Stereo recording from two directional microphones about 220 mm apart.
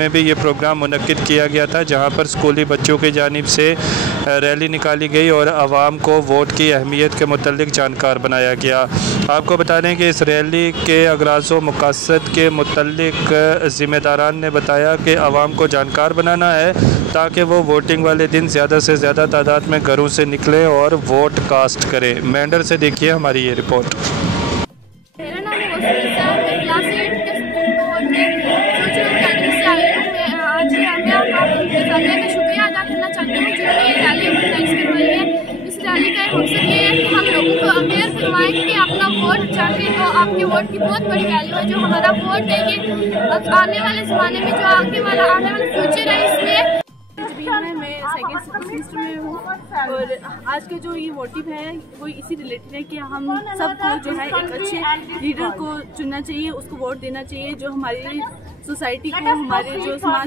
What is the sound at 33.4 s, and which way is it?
Chatter, 35° left (ahead or behind).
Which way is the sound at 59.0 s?
15° left (ahead or behind).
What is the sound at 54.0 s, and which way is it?
Speech, 10° right (ahead or behind).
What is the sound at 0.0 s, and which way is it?
Speech, 45° right (ahead or behind).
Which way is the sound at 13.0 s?
45° right (ahead or behind).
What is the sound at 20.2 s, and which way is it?
Speech, 45° right (ahead or behind).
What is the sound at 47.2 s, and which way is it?
Music, 15° left (ahead or behind).